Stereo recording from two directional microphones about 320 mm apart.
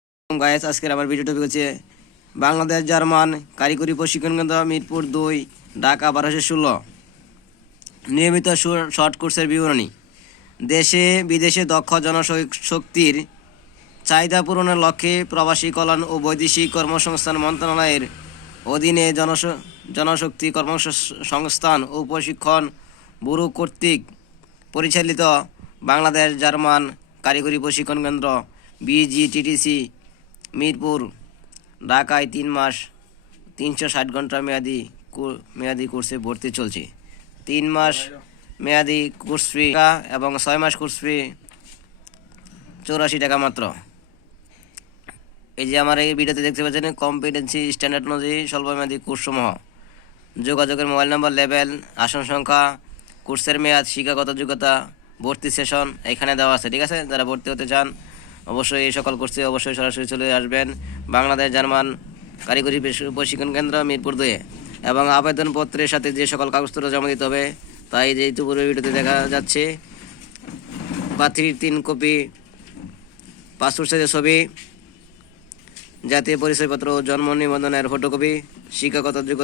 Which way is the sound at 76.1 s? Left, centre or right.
Centre.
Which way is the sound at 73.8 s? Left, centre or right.
Centre.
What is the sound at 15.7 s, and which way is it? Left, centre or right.
Speech, left.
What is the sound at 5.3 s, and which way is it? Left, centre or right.
Speech, centre.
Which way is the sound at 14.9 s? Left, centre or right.
Centre.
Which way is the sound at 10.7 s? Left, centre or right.
Centre.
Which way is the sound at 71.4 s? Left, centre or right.
Centre.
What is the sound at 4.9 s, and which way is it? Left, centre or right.
Speech, centre.